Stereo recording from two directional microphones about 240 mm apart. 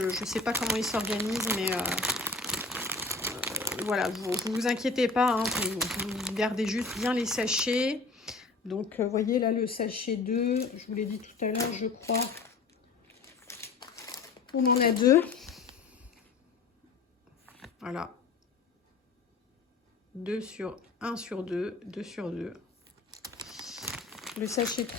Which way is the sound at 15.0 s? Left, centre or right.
Centre.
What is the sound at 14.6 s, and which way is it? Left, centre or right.
Speech, left.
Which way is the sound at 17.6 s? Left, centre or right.
Centre.